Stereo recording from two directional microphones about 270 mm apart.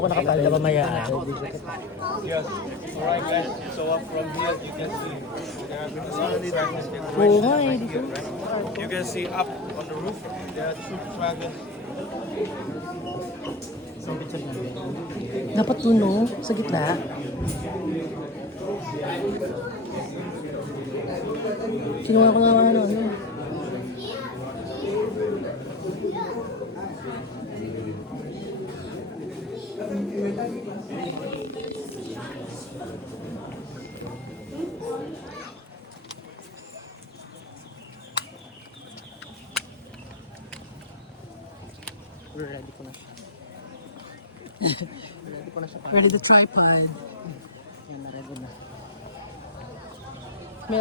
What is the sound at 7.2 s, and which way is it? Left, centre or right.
Speech, left.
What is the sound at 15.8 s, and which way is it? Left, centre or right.
A woman's voice, left.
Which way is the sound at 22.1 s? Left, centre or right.
Left.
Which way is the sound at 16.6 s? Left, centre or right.
Centre.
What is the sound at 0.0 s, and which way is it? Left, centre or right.
Speech, left.